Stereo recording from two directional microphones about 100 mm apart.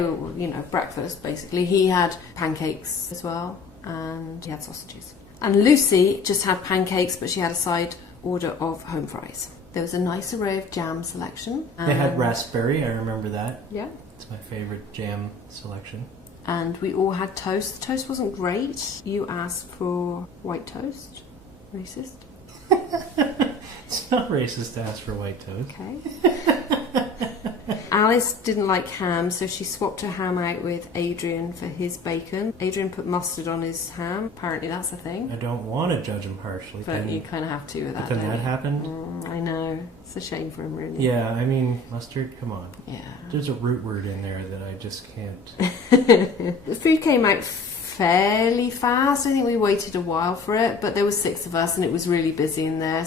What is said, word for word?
You know, breakfast basically. He had pancakes as well, and he had sausages. And Lucy just had pancakes, but she had a side order of home fries. There was a nice array of jam selection. They had raspberry, I remember that. Yeah. It's my favourite jam selection. And we all had toast. The toast wasn't great. You asked for white toast. Racist? It's not racist to ask for white toast. Okay. Alice didn't like ham, so she swapped her ham out with Adrian for his bacon. Adrian put mustard on his ham. Apparently that's a thing. I don't want to judge him harshly. But you kind of have to with that. But then that happened? Mm, I know. It's a shame for him, really. Yeah, I mean, mustard, come on. Yeah. There's a root word in there that I just can't. The food came out fairly fast. I think we waited a while for it, but there were six of us and it was really busy in there.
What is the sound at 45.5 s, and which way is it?
A woman's voice, 35° left (ahead or behind).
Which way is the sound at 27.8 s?
30° left (ahead or behind).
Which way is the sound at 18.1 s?
30° left (ahead or behind).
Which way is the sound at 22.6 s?
35° right (ahead or behind).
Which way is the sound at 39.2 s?
35° left (ahead or behind).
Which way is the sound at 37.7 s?
35° left (ahead or behind).